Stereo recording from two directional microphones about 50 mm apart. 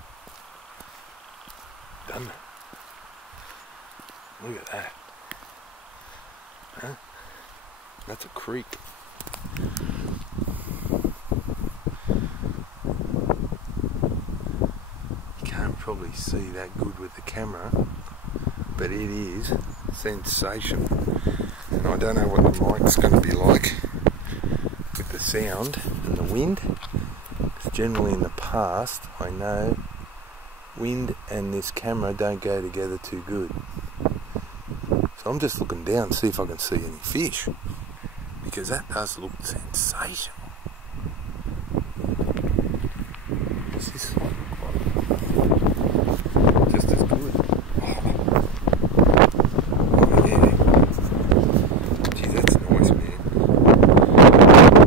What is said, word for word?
doesn't it? Look at that. Huh? That's a creek. You can't probably see that good with the camera, but it is sensation. And I don't know what the mic's going to be like with the sound and the wind. Because generally in the past, I know wind and this camera don't go together too good. So I'm just looking down to see if I can see any fish, because that does look sensational. What's this one look like? Just as good. Oh, oh yeah. Gee, that's nice, man.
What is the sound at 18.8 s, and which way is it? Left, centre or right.
Speech, right.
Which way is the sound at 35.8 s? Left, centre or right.
Right.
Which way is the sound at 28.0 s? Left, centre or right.
Right.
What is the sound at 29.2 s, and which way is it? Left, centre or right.
Speech, right.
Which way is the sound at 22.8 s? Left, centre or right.
Right.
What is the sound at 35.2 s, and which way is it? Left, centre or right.
Speech, right.